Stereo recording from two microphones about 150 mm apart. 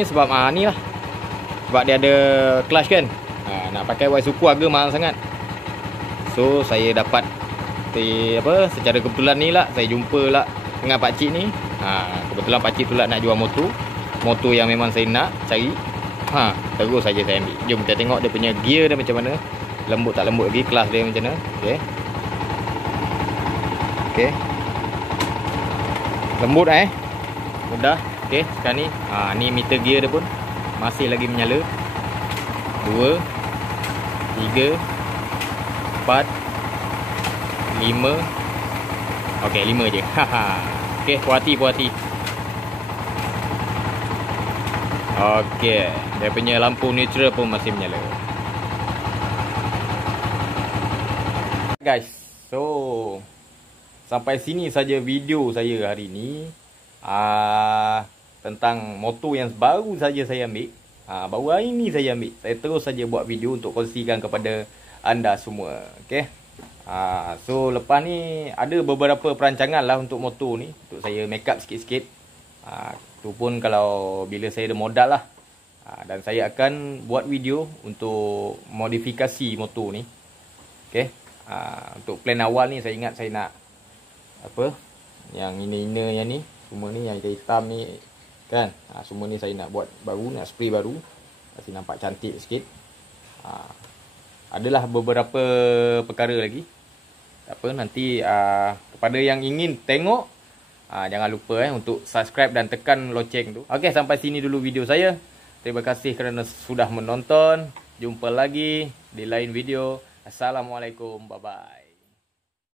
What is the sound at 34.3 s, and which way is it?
Speech, 10° right (ahead or behind).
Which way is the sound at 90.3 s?
25° left (ahead or behind).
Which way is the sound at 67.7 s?
10° right (ahead or behind).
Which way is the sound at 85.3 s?
25° left (ahead or behind).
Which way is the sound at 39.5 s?
10° right (ahead or behind).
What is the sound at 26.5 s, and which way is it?
Speech, 5° right (ahead or behind).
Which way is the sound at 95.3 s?
Centre (ahead or behind).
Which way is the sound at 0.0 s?
10° right (ahead or behind).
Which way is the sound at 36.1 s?
10° right (ahead or behind).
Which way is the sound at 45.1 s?
10° right (ahead or behind).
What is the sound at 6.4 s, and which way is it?
Speech, 10° right (ahead or behind).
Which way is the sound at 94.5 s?
30° left (ahead or behind).